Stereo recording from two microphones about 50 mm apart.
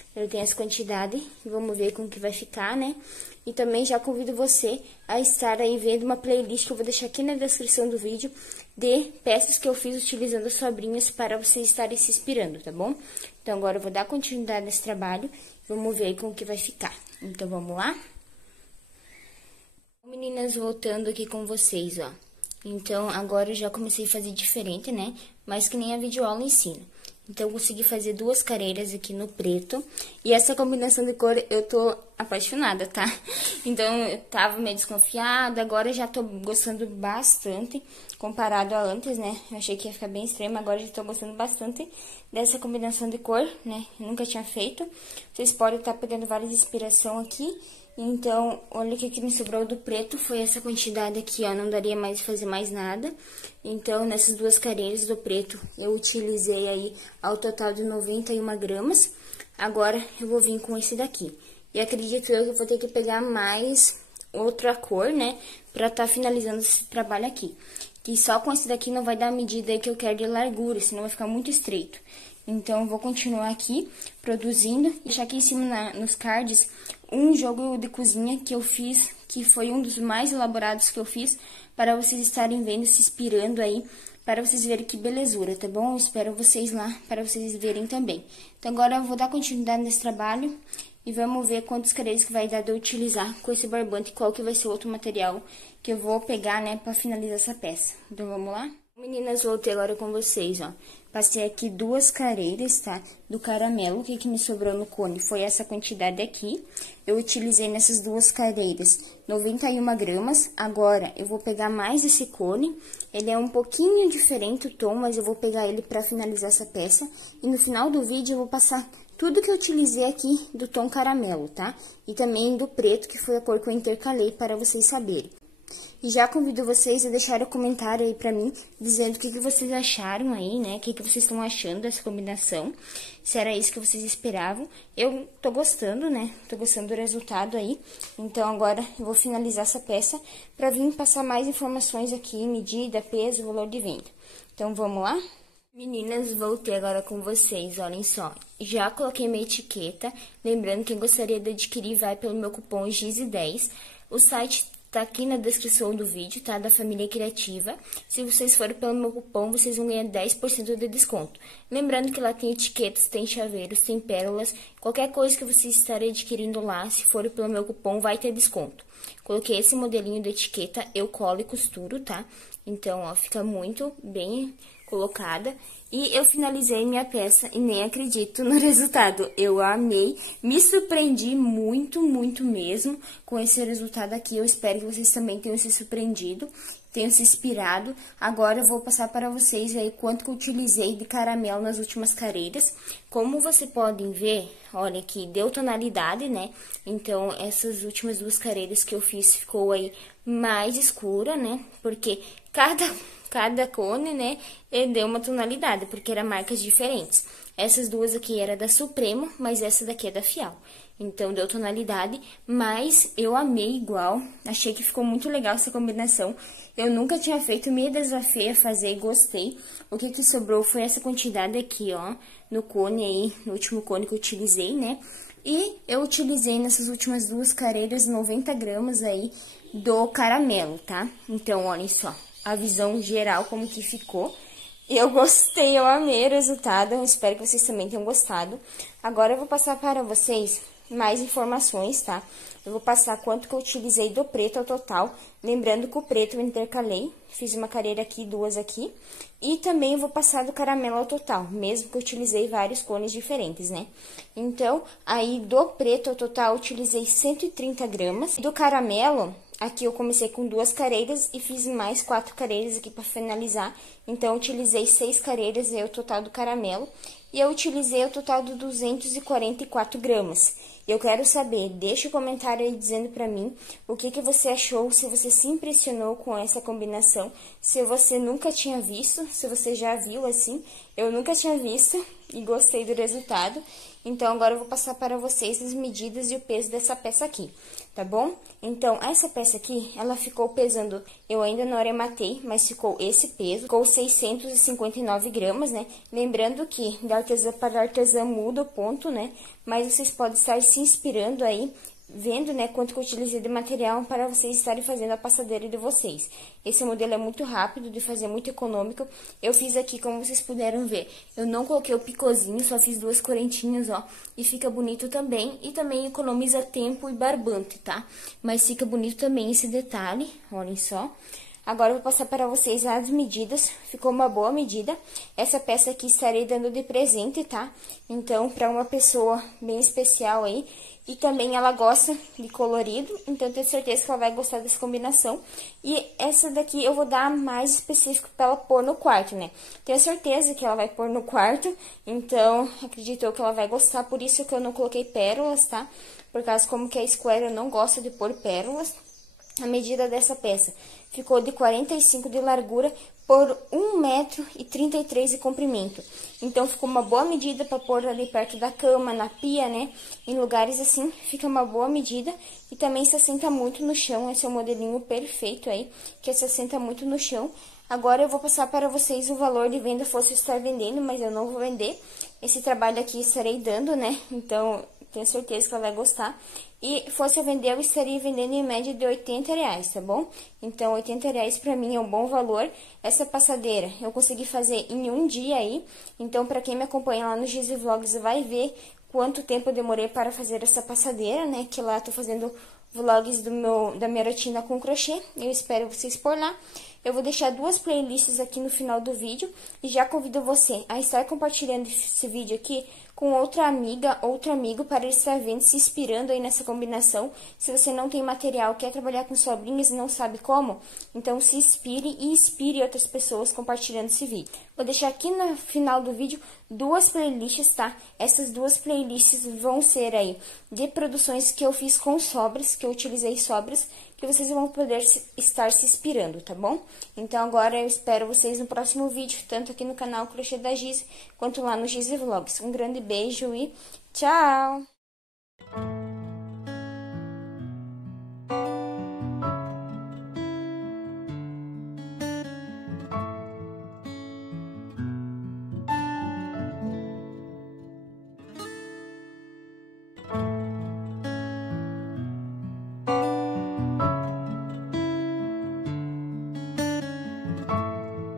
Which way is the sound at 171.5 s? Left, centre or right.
Centre.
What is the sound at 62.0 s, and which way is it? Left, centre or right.
Speech, left.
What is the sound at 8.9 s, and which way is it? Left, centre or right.
A woman's voice, left.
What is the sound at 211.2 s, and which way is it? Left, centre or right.
A woman's voice, left.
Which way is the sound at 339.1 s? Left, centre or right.
Centre.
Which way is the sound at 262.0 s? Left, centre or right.
Left.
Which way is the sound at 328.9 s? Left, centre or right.
Left.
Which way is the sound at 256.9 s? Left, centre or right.
Left.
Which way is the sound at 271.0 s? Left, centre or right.
Left.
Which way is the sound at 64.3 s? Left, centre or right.
Left.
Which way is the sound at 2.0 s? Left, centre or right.
Left.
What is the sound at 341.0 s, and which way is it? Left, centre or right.
A woman's voice, left.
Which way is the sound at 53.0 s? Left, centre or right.
Left.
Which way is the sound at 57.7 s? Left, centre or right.
Left.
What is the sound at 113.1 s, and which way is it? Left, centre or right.
Speech, left.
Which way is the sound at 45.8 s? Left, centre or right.
Left.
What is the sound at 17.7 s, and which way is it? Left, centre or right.
A woman's voice, left.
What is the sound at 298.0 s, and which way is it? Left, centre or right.
A woman's voice, left.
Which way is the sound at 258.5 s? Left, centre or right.
Left.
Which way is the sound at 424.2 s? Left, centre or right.
Left.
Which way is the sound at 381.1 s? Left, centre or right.
Left.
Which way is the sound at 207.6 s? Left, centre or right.
Centre.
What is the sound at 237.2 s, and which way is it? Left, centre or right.
A woman's voice, left.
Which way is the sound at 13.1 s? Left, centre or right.
Left.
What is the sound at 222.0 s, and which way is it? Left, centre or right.
A woman's voice, centre.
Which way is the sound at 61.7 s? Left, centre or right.
Left.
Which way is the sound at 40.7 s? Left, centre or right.
Left.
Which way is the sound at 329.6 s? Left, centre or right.
Left.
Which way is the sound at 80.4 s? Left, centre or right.
Left.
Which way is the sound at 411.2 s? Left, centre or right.
Left.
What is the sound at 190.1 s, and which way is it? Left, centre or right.
A woman's voice, left.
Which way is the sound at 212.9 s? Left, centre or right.
Left.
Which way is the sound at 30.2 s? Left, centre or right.
Left.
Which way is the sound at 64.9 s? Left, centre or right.
Left.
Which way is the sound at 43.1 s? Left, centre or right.
Centre.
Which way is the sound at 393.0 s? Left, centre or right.
Left.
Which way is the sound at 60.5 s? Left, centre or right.
Left.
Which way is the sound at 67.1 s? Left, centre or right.
Left.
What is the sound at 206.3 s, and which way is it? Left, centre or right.
A woman's voice, centre.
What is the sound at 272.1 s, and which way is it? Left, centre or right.
A woman's voice, left.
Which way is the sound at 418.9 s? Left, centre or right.
Left.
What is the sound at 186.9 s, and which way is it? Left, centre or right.
A woman's voice, left.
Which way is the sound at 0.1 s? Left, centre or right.
Left.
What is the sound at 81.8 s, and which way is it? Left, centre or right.
A woman's voice, left.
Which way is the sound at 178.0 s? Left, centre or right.
Left.